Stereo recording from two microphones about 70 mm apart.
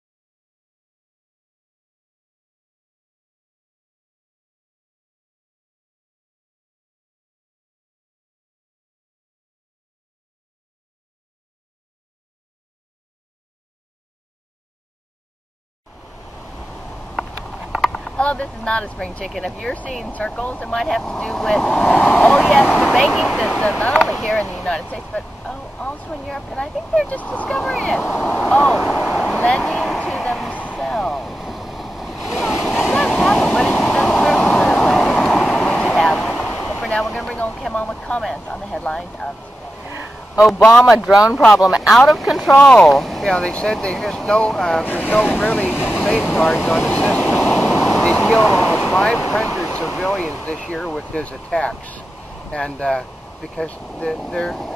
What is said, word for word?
Hello, this is not a spring chicken. If you're seeing circles, it might have to do with, oh yes, the banking system, not only here in the United States, but oh, also in Europe, and I think they're just discovering it. Oh, lending to themselves. That does happen, but it doesn't work the way it has. But for now, we're going to bring on Kim on with comments on the headlines of Obama drone problem out of control. Yeah, they said there's no, uh, there's no really safeguards on the system. He's killed almost five hundred civilians this year with his attacks, and uh, because they're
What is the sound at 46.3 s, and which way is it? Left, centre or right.
Speech, centre.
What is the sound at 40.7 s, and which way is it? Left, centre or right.
Speech, centre.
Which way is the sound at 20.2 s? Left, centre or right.
Centre.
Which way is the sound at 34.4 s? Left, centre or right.
Centre.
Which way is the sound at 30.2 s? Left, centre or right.
Centre.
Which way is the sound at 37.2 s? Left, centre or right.
Centre.